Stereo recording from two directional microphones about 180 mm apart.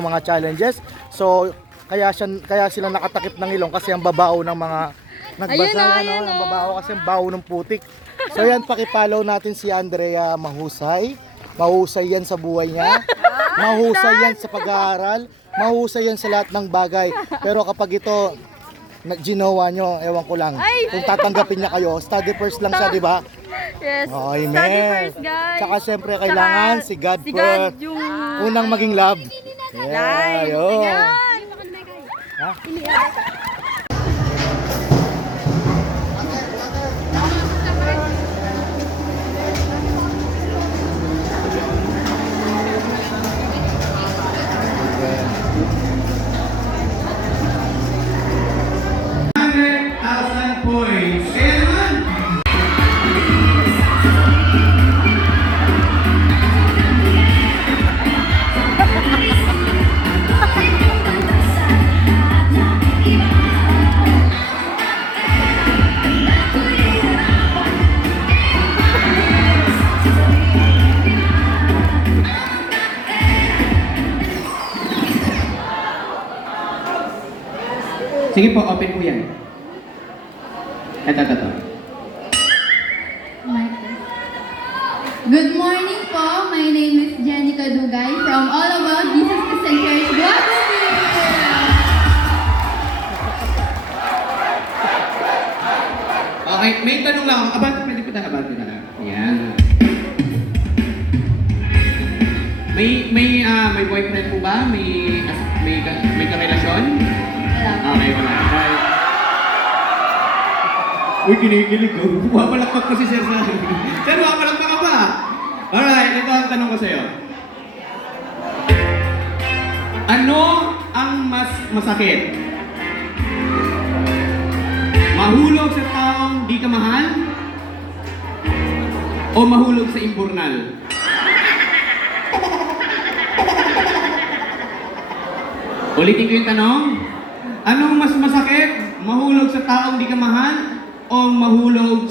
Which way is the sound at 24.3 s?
40° right (ahead or behind).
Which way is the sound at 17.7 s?
35° right (ahead or behind).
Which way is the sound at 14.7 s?
35° right (ahead or behind).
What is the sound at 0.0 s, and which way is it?
Speech, 25° right (ahead or behind).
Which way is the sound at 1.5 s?
20° right (ahead or behind).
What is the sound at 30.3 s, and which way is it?
Speech, 35° right (ahead or behind).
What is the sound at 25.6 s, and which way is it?
Speech, 35° right (ahead or behind).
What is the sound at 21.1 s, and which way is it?
Speech, 30° right (ahead or behind).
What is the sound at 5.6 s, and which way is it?
Speech, 50° left (ahead or behind).